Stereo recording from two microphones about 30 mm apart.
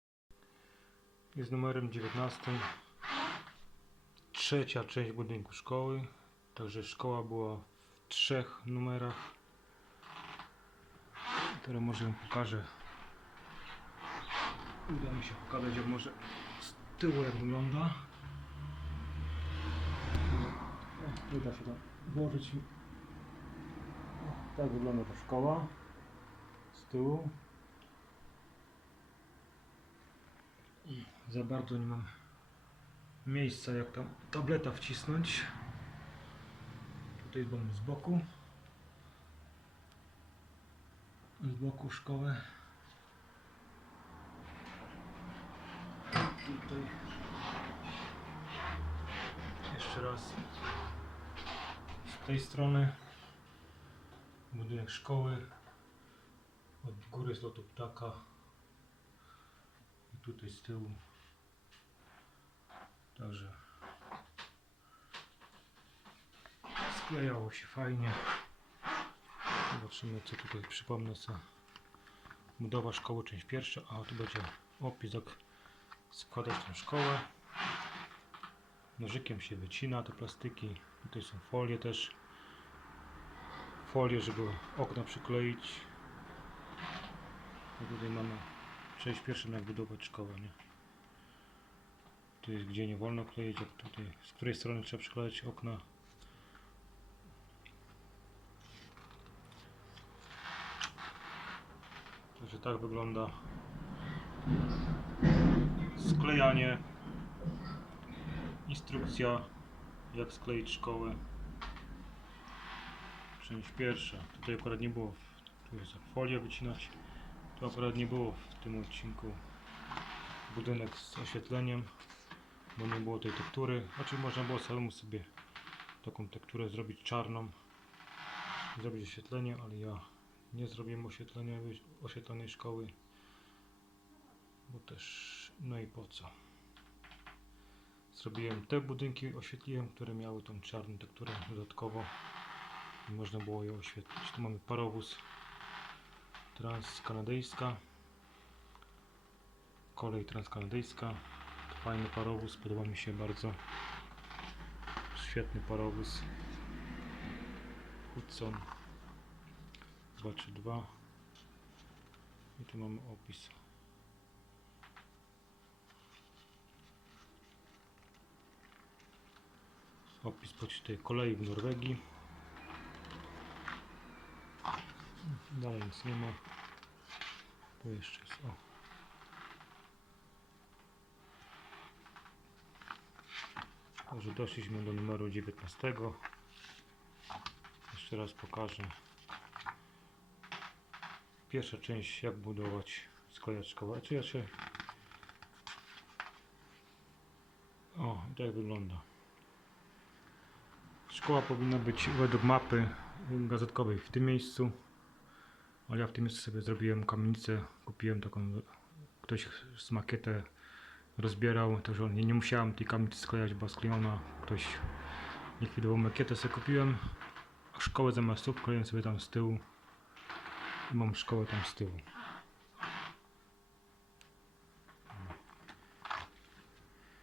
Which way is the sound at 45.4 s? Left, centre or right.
Centre.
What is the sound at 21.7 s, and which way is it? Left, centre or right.
Speech, centre.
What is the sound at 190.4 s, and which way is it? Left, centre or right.
Speech, centre.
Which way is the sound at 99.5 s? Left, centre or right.
Centre.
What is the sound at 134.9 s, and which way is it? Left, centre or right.
Speech, centre.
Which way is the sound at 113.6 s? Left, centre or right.
Centre.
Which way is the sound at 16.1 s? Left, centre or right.
Centre.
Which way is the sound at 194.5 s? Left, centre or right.
Centre.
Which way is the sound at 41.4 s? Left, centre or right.
Centre.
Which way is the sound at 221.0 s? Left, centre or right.
Centre.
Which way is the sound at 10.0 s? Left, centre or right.
Centre.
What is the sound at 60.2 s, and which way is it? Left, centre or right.
Speech, centre.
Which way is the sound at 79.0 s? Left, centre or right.
Centre.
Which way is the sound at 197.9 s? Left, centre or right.
Centre.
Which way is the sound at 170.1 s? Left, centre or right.
Centre.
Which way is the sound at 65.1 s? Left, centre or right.
Centre.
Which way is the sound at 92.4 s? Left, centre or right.
Centre.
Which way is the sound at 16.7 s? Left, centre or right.
Centre.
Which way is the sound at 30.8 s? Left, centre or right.
Centre.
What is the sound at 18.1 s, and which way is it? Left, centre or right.
Vehicle, centre.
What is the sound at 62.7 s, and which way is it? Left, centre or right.
Dog, centre.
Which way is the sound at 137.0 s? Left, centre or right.
Centre.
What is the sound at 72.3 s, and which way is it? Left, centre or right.
Speech, centre.